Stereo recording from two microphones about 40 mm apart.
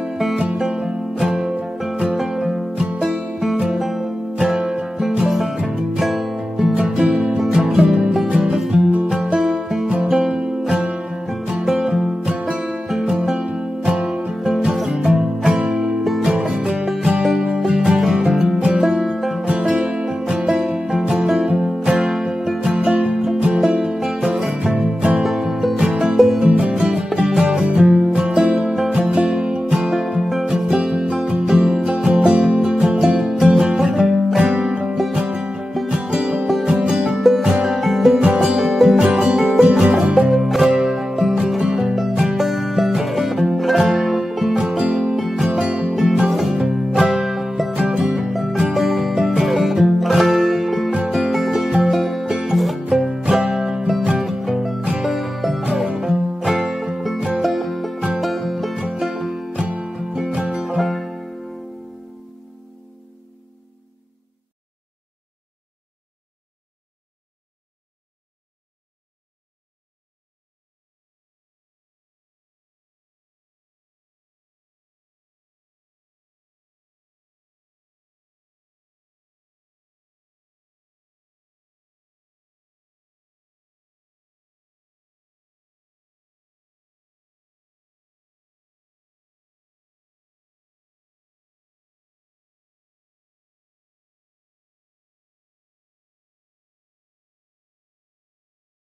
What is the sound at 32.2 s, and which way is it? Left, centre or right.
Music, right.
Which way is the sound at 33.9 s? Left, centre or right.
Centre.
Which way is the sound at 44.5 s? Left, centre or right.
Right.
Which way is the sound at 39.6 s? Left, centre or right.
Right.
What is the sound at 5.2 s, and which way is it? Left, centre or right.
Music, centre.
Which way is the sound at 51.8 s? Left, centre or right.
Centre.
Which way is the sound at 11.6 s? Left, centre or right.
Centre.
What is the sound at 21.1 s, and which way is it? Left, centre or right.
Music, centre.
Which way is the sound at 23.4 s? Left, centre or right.
Centre.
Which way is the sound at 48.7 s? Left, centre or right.
Centre.